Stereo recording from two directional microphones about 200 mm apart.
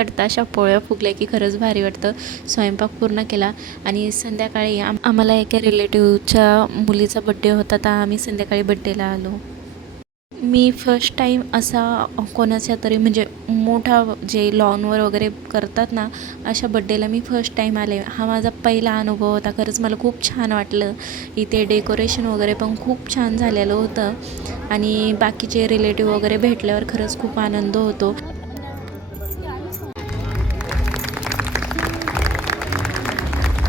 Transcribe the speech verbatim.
वाटतं अशा पोळ्या फुगल्या की खरंच भारी वाटतं. स्वयंपाक पूर्ण केला आणि संध्याकाळी आम आम्हाला एका रिलेटिव्हच्या मुलीचा बड्डे होता तर आम्ही संध्याकाळी बड्डेला आलो. मी फर्स्ट टाईम असा कोणाच्या तरी म्हणजे मोठा जे लॉनवर वगैरे करतात ना अशा बड्डेला मी फर्स्ट टाईम आले. हा माझा पहिला अनुभव होता. खरंच मला खूप छान वाटलं. इथे डेकोरेशन वगैरे पण खूप छान झालेलं होतं आणि बाकीचे रिलेटिव्ह वगैरे भेटल्यावर खरंच खूप आनंद होतो.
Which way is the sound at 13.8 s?
45° right (ahead or behind).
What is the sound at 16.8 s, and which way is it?
A woman's voice, 45° right (ahead or behind).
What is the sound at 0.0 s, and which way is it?
A woman's voice, 50° right (ahead or behind).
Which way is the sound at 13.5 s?
35° right (ahead or behind).